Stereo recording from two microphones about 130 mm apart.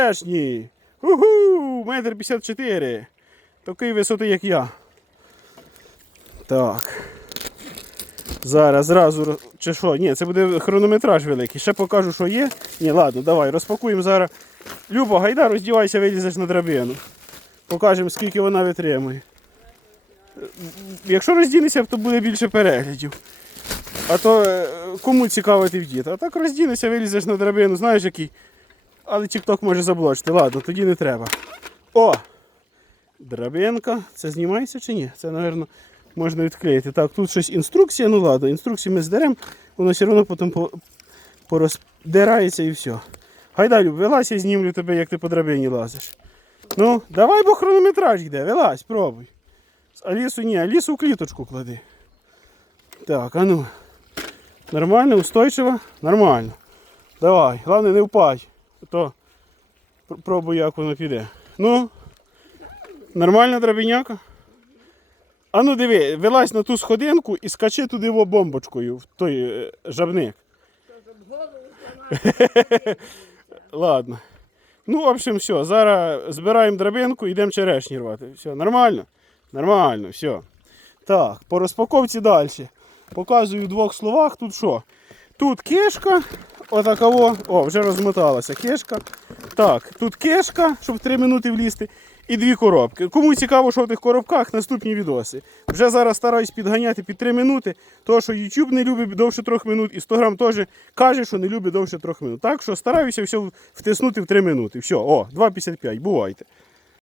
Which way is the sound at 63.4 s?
10° right (ahead or behind).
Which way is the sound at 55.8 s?
35° right (ahead or behind).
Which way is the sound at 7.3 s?
50° right (ahead or behind).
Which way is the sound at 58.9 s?
15° right (ahead or behind).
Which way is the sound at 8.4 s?
20° right (ahead or behind).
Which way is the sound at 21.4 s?
20° right (ahead or behind).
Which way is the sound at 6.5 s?
20° right (ahead or behind).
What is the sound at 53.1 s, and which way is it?
Speech, 25° right (ahead or behind).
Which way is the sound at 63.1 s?
20° right (ahead or behind).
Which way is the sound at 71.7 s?
15° right (ahead or behind).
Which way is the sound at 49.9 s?
20° right (ahead or behind).